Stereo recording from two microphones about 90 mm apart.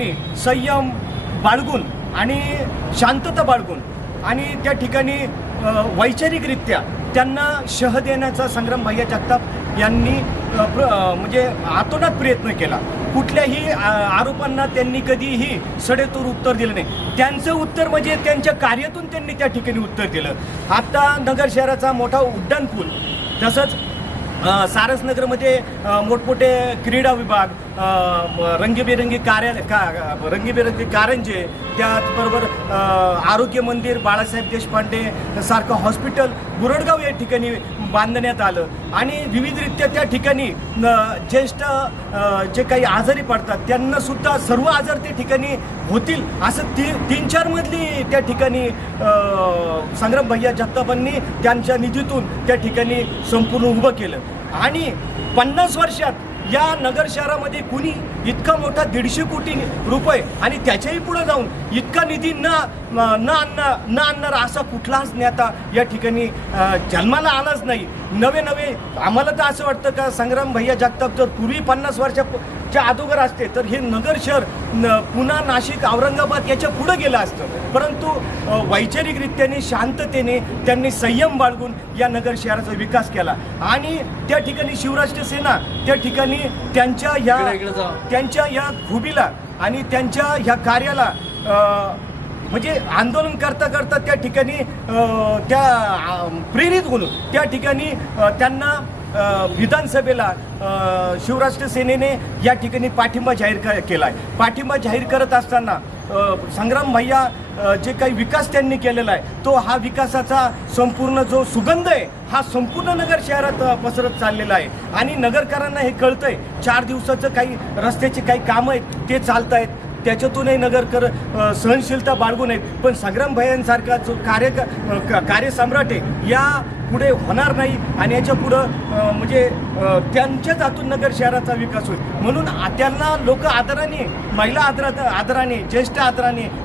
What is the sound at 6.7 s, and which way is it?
A man's voice, centre (ahead or behind).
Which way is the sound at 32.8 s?
5° right (ahead or behind).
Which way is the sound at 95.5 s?
5° right (ahead or behind).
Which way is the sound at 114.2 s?
Centre (ahead or behind).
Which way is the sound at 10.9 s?
Centre (ahead or behind).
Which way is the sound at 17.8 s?
Centre (ahead or behind).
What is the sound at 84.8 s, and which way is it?
Speech, centre (ahead or behind).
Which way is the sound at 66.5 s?
20° right (ahead or behind).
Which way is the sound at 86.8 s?
Centre (ahead or behind).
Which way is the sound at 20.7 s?
Centre (ahead or behind).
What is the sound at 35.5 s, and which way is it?
Speech, 5° right (ahead or behind).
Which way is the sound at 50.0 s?
5° right (ahead or behind).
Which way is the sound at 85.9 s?
20° right (ahead or behind).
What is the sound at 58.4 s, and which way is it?
A man's voice, centre (ahead or behind).